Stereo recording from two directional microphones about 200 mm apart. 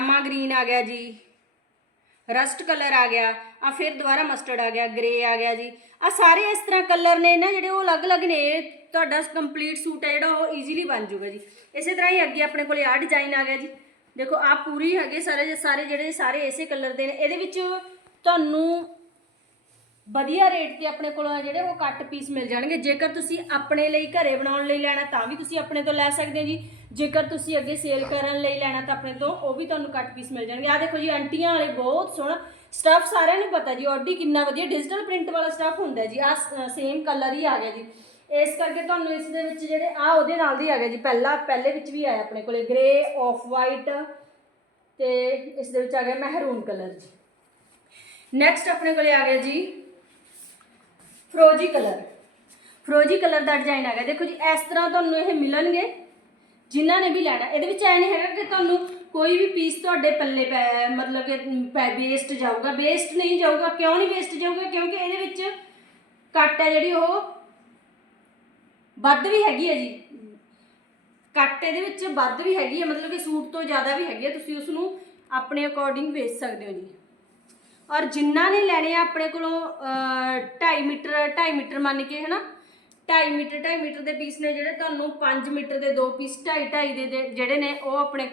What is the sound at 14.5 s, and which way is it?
A woman's voice, 60° right (ahead or behind).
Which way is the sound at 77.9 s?
5° left (ahead or behind).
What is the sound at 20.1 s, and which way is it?
A woman's voice, 35° right (ahead or behind).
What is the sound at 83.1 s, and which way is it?
A woman's voice, 30° left (ahead or behind).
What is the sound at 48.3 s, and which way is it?
A woman's voice, 60° right (ahead or behind).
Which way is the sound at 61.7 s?
20° right (ahead or behind).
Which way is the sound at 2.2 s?
40° right (ahead or behind).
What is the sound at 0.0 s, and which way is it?
A woman's voice, 40° right (ahead or behind).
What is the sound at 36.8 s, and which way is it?
A woman's voice, 25° right (ahead or behind).